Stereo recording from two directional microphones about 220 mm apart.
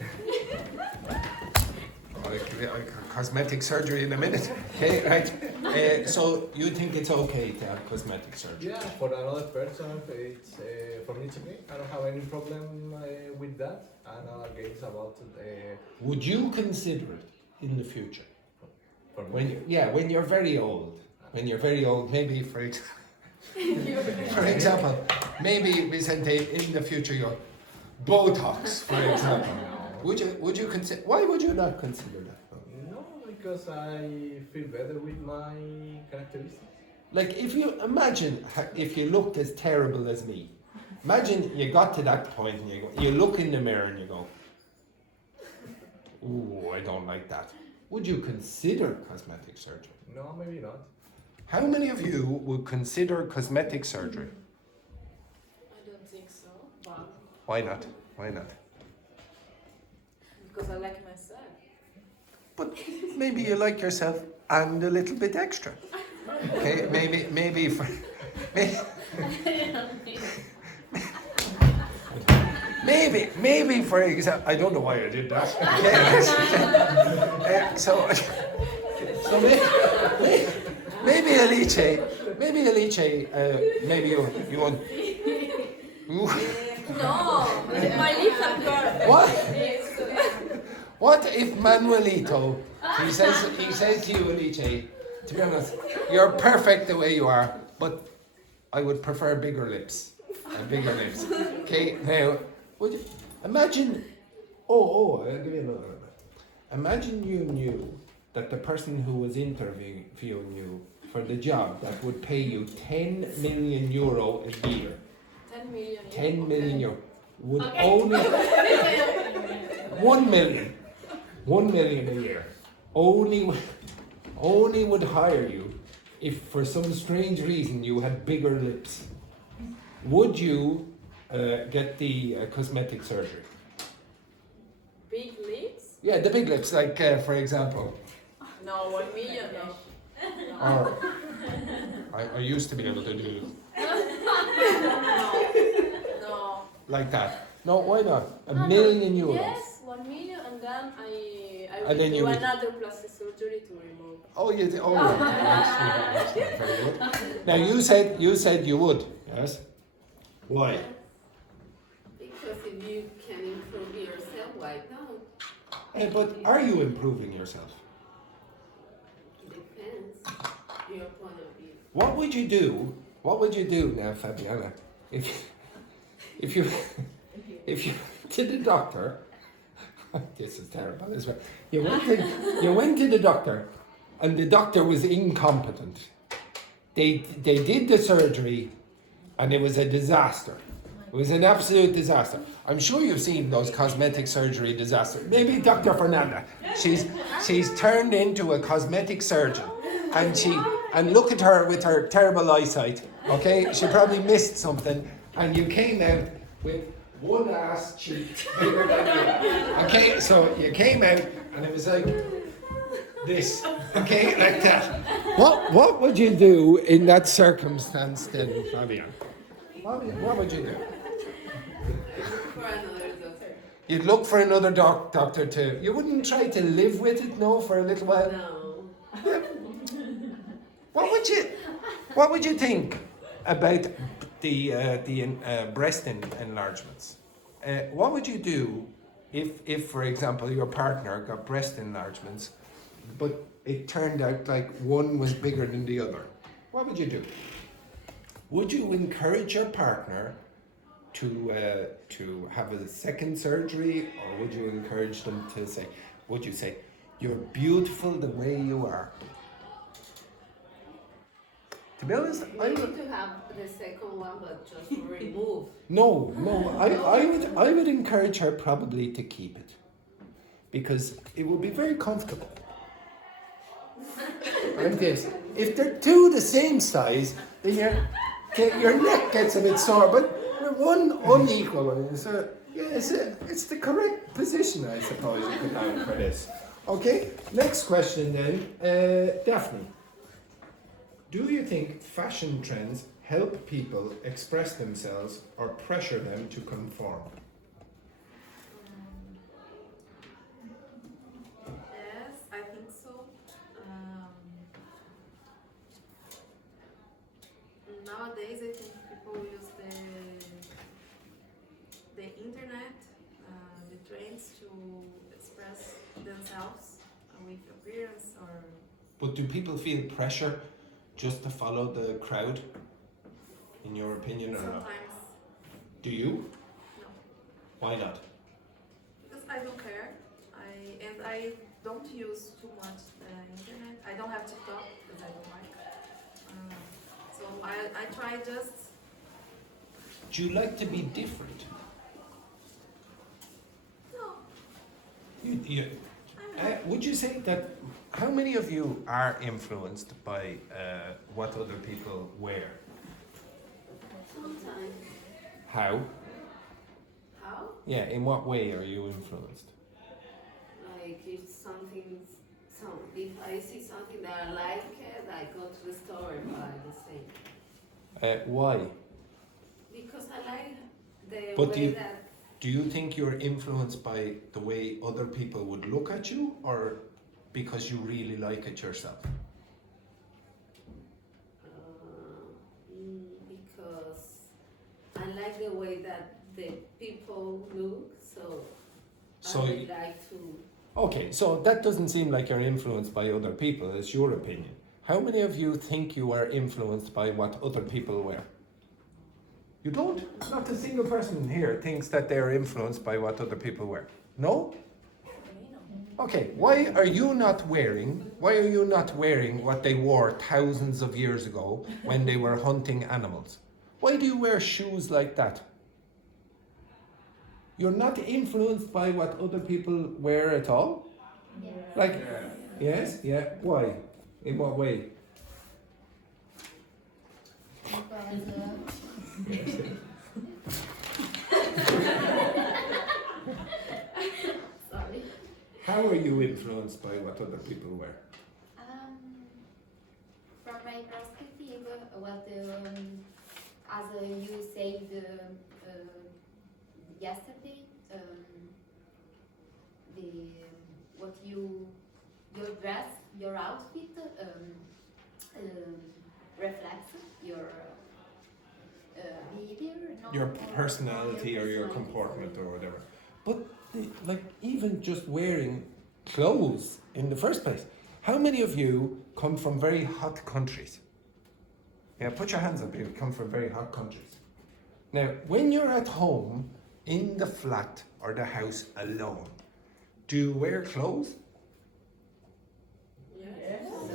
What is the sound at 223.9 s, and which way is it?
A man's voice, 20° right (ahead or behind).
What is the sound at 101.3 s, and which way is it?
A man's voice, centre (ahead or behind).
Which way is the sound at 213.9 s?
35° right (ahead or behind).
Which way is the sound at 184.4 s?
30° right (ahead or behind).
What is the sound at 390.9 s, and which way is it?
Speech, 25° right (ahead or behind).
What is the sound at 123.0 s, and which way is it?
Speech, 25° right (ahead or behind).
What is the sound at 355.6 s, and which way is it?
Music, 25° right (ahead or behind).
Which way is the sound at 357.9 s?
25° right (ahead or behind).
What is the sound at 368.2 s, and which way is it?
Speech, 25° right (ahead or behind).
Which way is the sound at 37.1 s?
25° right (ahead or behind).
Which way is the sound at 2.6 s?
15° right (ahead or behind).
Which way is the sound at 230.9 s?
15° right (ahead or behind).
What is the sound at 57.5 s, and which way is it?
Speech, 5° right (ahead or behind).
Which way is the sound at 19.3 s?
30° right (ahead or behind).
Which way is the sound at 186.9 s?
25° right (ahead or behind).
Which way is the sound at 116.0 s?
25° right (ahead or behind).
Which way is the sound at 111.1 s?
30° right (ahead or behind).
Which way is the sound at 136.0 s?
25° right (ahead or behind).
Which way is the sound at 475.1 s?
30° right (ahead or behind).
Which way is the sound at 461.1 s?
40° right (ahead or behind).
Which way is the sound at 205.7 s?
35° right (ahead or behind).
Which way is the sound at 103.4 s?
25° right (ahead or behind).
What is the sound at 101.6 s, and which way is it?
A man's voice, 20° right (ahead or behind).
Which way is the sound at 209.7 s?
30° right (ahead or behind).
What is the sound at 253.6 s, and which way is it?
Speech, 35° right (ahead or behind).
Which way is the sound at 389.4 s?
25° right (ahead or behind).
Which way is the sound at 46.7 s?
25° right (ahead or behind).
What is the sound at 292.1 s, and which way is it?
Speech, 35° right (ahead or behind).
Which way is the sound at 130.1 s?
30° right (ahead or behind).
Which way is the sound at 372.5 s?
25° right (ahead or behind).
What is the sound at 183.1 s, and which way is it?
Speech, 25° right (ahead or behind).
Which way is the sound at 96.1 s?
20° right (ahead or behind).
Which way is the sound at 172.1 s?
30° right (ahead or behind).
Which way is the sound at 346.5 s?
35° right (ahead or behind).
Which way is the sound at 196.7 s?
15° left (ahead or behind).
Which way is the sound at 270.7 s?
35° right (ahead or behind).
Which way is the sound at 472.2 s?
10° right (ahead or behind).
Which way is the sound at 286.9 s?
15° right (ahead or behind).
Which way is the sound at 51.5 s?
20° right (ahead or behind).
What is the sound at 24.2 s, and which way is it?
Speech, 25° right (ahead or behind).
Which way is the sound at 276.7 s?
15° right (ahead or behind).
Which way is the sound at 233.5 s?
15° left (ahead or behind).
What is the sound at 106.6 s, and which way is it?
Speech, 25° right (ahead or behind).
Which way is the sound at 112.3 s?
25° right (ahead or behind).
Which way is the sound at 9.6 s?
Centre (ahead or behind).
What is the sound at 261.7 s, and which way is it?
Speech, 10° right (ahead or behind).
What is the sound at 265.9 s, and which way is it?
Speech, 35° right (ahead or behind).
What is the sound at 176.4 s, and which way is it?
Speech, 25° right (ahead or behind).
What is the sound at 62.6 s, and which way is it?
Speech, 15° right (ahead or behind).